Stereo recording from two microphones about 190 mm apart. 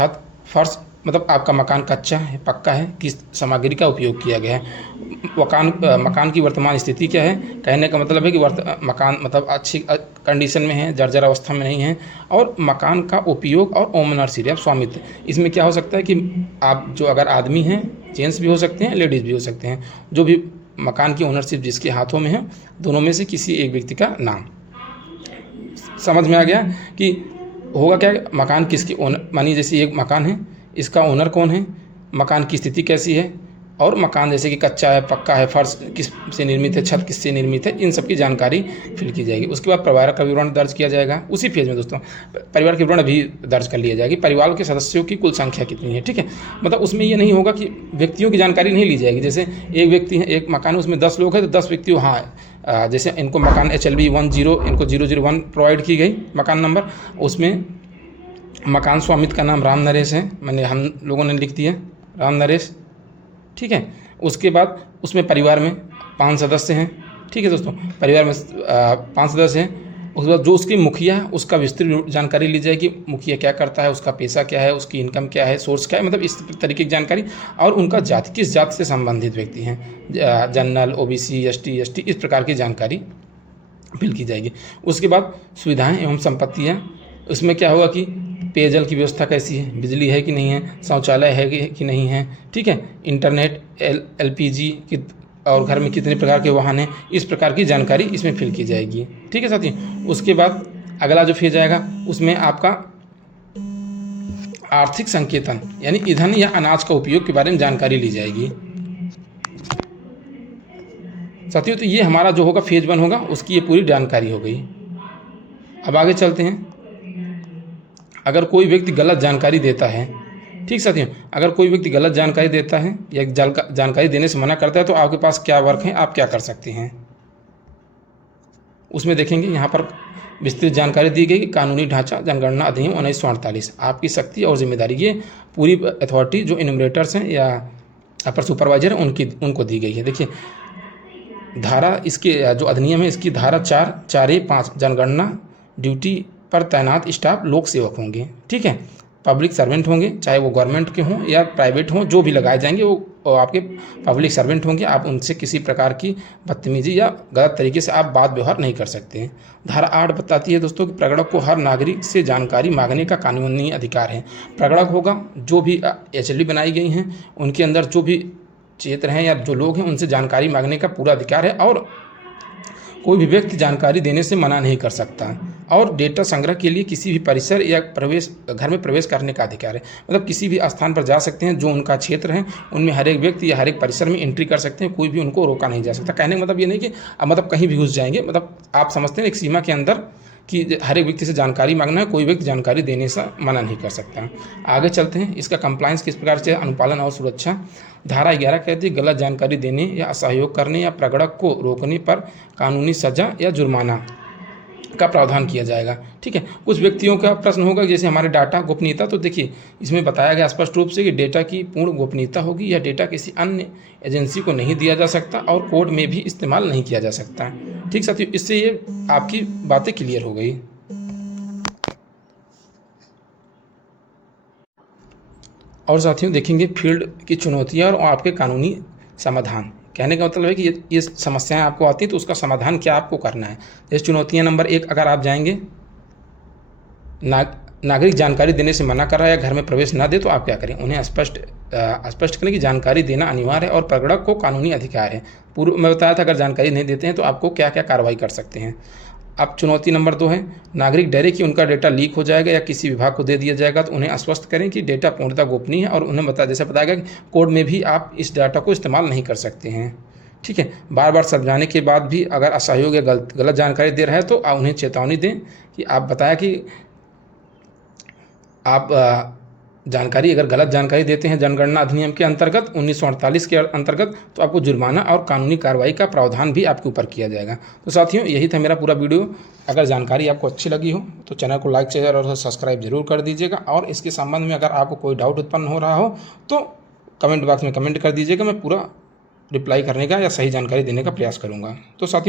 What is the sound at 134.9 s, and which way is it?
Speech, 40° right (ahead or behind).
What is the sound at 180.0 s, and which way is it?
Speech, 40° right (ahead or behind).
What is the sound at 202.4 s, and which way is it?
A man's voice, 40° right (ahead or behind).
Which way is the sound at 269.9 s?
45° right (ahead or behind).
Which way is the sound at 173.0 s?
45° right (ahead or behind).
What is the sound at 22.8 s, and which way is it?
Speech, 40° right (ahead or behind).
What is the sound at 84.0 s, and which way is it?
Speech, 40° right (ahead or behind).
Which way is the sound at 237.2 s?
40° right (ahead or behind).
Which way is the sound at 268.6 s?
45° right (ahead or behind).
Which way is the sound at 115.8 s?
40° right (ahead or behind).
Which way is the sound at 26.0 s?
40° right (ahead or behind).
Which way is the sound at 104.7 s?
40° right (ahead or behind).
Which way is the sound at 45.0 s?
40° right (ahead or behind).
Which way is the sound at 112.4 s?
40° right (ahead or behind).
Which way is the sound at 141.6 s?
45° right (ahead or behind).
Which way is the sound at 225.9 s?
35° right (ahead or behind).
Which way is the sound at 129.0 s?
40° right (ahead or behind).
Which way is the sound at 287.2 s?
30° right (ahead or behind).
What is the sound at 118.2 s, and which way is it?
A man's voice, 40° right (ahead or behind).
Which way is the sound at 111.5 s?
40° right (ahead or behind).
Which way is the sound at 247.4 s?
40° right (ahead or behind).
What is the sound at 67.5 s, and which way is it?
Speech, 40° right (ahead or behind).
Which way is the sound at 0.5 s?
40° right (ahead or behind).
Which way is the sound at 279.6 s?
30° right (ahead or behind).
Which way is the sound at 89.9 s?
40° right (ahead or behind).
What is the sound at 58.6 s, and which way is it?
Speech, 40° right (ahead or behind).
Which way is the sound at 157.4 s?
45° right (ahead or behind).